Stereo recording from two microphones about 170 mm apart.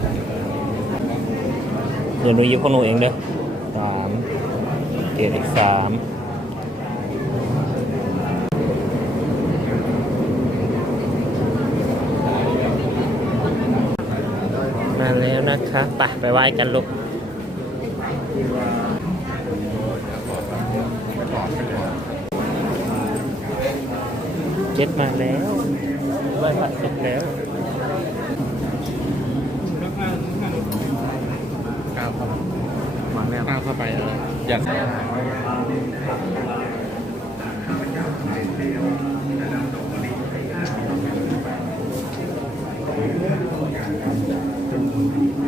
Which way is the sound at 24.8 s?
45° right (ahead or behind).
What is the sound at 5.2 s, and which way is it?
Speech, 40° right (ahead or behind).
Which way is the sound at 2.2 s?
35° right (ahead or behind).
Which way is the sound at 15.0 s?
25° right (ahead or behind).